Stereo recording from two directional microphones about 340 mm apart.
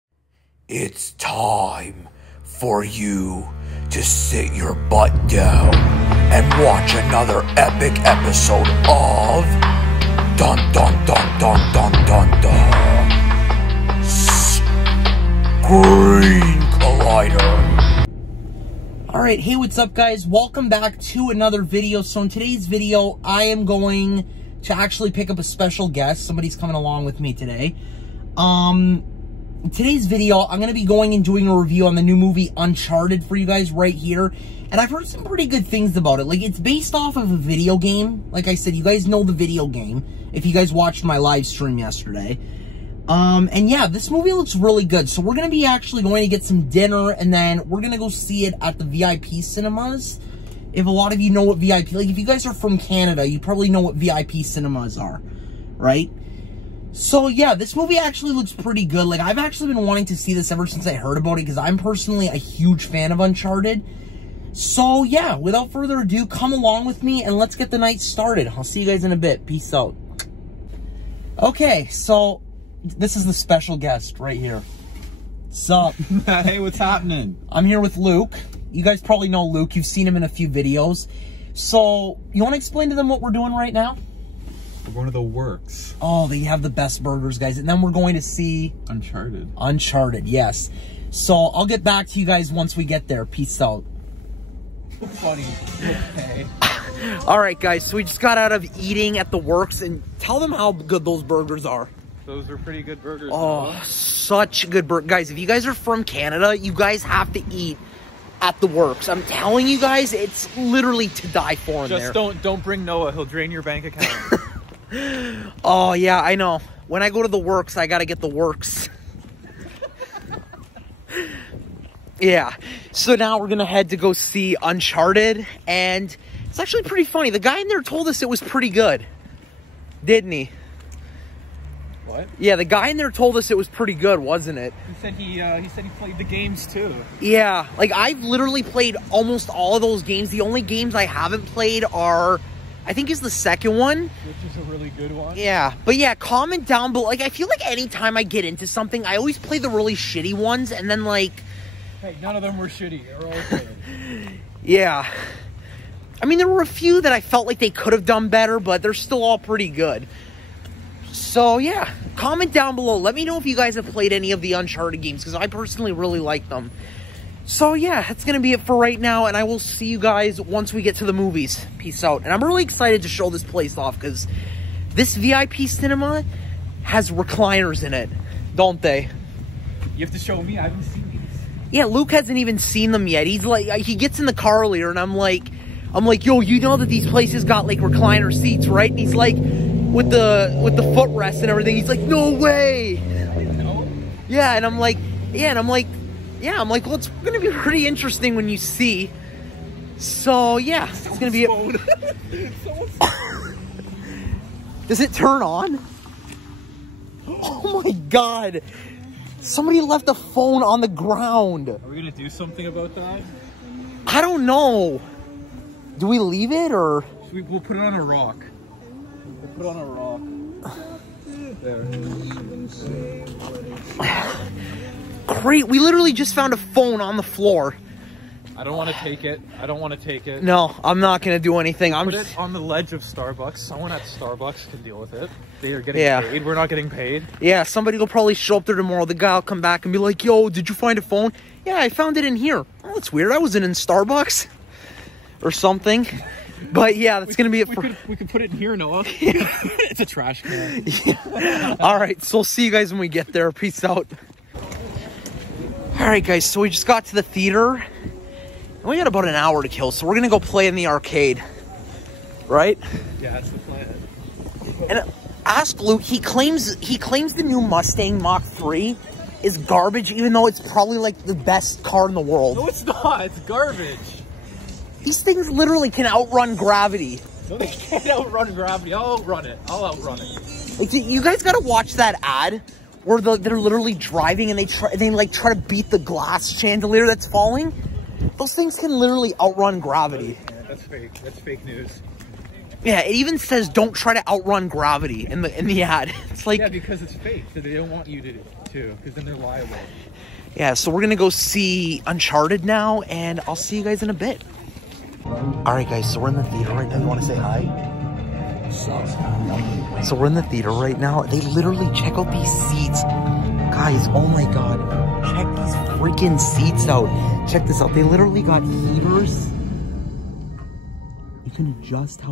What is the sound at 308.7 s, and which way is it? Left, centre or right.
Music, centre.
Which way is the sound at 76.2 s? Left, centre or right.
Centre.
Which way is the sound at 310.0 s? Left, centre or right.
Centre.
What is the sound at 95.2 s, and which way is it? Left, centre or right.
Speech, centre.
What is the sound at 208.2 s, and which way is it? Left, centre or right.
A woman's voice, centre.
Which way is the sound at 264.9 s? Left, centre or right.
Centre.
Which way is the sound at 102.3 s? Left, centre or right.
Centre.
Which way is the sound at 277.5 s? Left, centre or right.
Centre.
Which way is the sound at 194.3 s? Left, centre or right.
Centre.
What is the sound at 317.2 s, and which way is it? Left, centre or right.
Speech, left.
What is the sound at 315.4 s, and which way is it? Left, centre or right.
Music, centre.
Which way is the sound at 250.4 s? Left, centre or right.
Centre.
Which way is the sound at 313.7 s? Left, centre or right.
Centre.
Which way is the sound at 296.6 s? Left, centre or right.
Left.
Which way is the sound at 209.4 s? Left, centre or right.
Centre.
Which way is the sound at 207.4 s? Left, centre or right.
Centre.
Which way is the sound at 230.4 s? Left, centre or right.
Centre.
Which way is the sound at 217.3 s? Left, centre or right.
Left.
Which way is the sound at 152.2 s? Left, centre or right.
Right.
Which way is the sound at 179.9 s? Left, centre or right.
Right.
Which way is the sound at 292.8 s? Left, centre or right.
Centre.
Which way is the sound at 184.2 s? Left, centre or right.
Centre.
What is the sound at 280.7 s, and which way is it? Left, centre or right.
A man's voice, centre.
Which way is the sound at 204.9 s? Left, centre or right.
Centre.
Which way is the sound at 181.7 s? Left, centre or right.
Centre.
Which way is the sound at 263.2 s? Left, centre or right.
Left.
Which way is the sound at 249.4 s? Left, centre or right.
Right.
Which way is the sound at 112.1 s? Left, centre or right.
Centre.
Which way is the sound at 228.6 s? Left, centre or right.
Centre.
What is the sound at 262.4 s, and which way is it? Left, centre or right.
A woman's voice, centre.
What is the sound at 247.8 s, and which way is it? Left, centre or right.
Speech, right.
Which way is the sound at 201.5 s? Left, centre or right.
Right.